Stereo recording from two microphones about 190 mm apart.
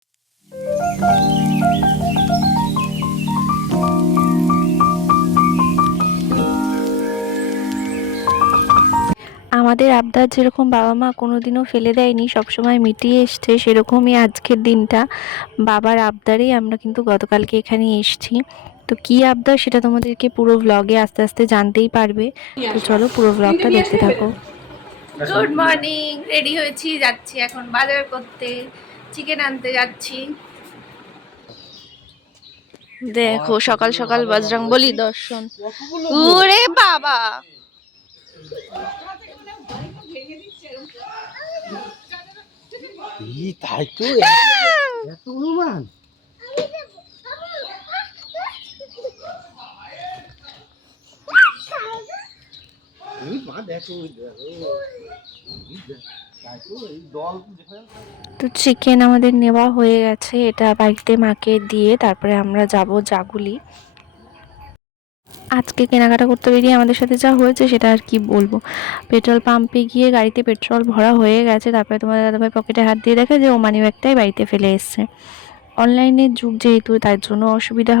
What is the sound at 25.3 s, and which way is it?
A woman's voice, centre (ahead or behind).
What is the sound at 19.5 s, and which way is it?
Speech, 60° left (ahead or behind).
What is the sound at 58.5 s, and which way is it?
A woman's voice, 60° left (ahead or behind).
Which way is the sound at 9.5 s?
60° left (ahead or behind).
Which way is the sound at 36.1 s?
5° right (ahead or behind).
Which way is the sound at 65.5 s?
60° left (ahead or behind).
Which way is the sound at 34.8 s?
15° left (ahead or behind).